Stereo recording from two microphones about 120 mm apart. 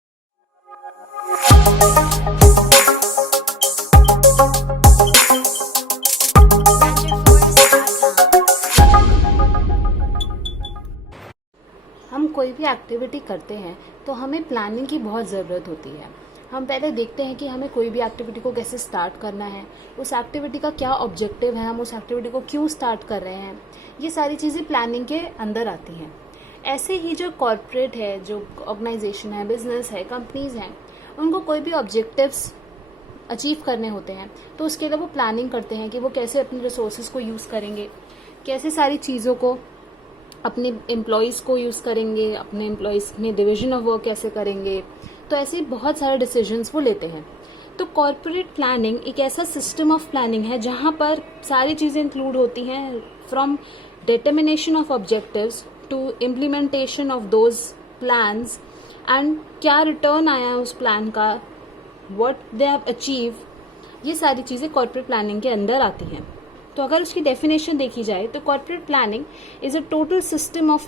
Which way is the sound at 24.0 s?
25° left (ahead or behind).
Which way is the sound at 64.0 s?
35° left (ahead or behind).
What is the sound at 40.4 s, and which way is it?
A woman's voice, 40° left (ahead or behind).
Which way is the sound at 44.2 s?
25° left (ahead or behind).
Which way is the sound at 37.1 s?
20° left (ahead or behind).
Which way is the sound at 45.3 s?
40° left (ahead or behind).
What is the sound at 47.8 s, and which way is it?
A woman's voice, 45° left (ahead or behind).